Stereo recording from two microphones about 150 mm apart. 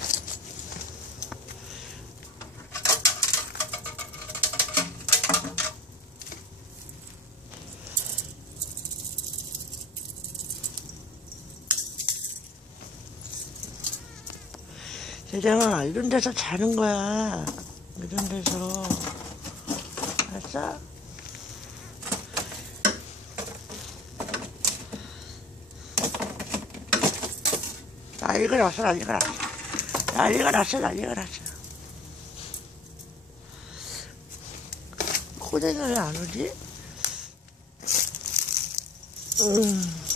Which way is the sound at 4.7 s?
15° left (ahead or behind).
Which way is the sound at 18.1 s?
10° left (ahead or behind).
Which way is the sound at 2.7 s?
20° left (ahead or behind).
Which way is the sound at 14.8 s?
Centre (ahead or behind).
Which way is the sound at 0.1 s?
55° left (ahead or behind).